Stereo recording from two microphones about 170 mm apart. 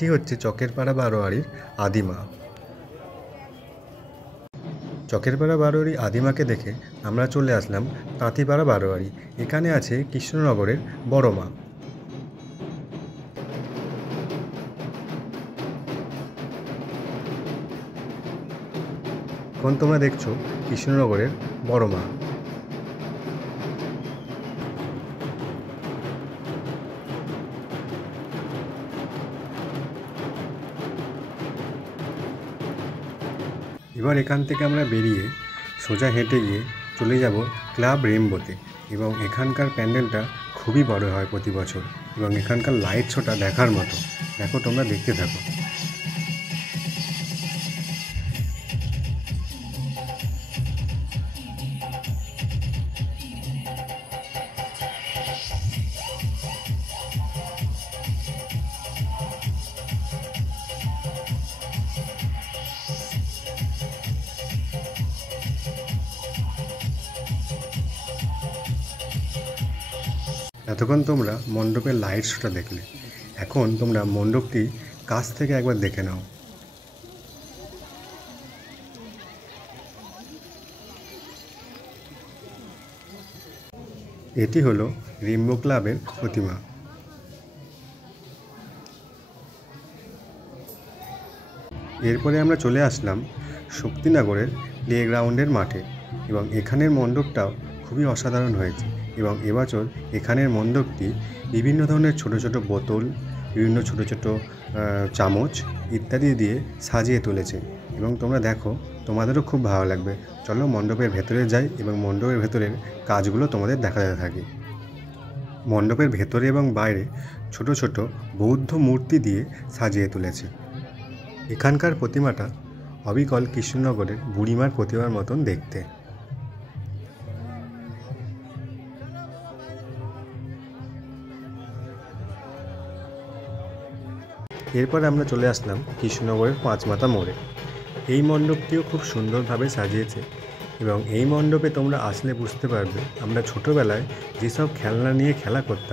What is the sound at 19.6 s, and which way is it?
A man's voice, centre (ahead or behind).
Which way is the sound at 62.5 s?
60° right (ahead or behind).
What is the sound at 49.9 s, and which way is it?
Music, 60° right (ahead or behind).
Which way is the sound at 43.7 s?
60° right (ahead or behind).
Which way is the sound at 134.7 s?
Centre (ahead or behind).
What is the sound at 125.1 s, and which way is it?
Speech, centre (ahead or behind).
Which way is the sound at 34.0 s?
Centre (ahead or behind).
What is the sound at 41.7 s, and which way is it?
Speech, centre (ahead or behind).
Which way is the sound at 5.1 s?
Centre (ahead or behind).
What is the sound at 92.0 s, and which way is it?
Speech, centre (ahead or behind).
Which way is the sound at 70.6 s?
Centre (ahead or behind).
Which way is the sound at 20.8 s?
Centre (ahead or behind).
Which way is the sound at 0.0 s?
Centre (ahead or behind).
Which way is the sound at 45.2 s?
60° right (ahead or behind).